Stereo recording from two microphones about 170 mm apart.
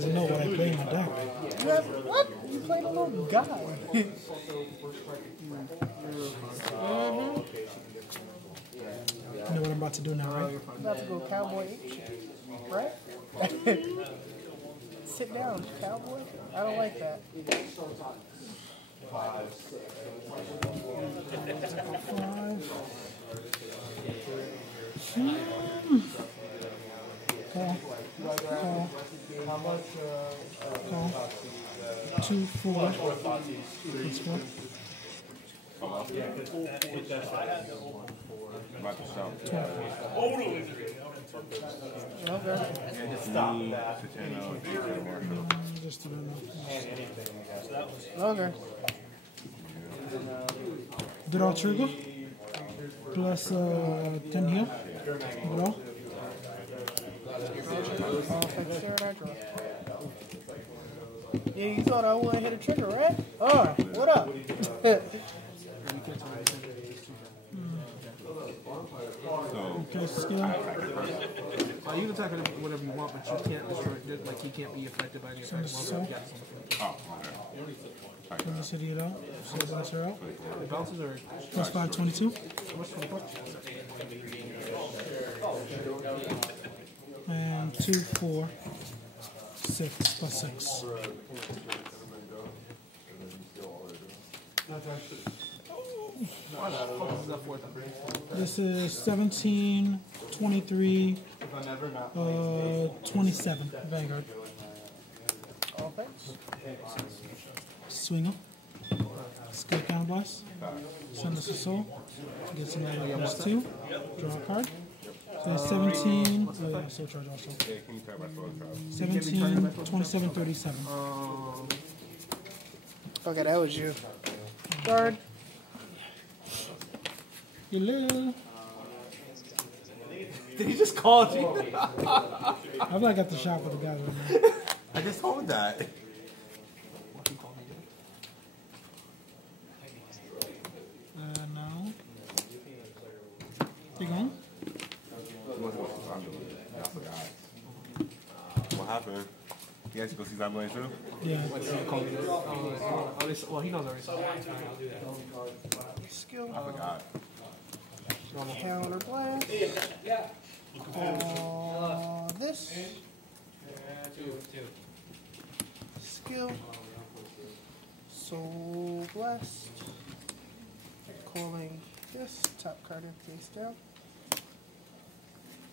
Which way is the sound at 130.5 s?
30° right (ahead or behind).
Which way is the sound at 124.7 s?
15° left (ahead or behind).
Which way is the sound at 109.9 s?
35° left (ahead or behind).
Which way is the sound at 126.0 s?
40° right (ahead or behind).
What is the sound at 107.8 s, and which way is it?
Speech, 35° left (ahead or behind).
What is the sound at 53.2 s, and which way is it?
Speech, 30° left (ahead or behind).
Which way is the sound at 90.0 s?
40° left (ahead or behind).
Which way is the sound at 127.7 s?
40° left (ahead or behind).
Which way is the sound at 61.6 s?
35° right (ahead or behind).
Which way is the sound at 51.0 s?
40° left (ahead or behind).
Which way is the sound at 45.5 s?
15° left (ahead or behind).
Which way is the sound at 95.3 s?
15° left (ahead or behind).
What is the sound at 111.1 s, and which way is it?
Speech, 35° left (ahead or behind).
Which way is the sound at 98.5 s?
35° left (ahead or behind).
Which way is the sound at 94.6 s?
20° left (ahead or behind).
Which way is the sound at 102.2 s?
35° left (ahead or behind).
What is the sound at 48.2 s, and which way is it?
A man's voice, 30° right (ahead or behind).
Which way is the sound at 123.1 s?
30° right (ahead or behind).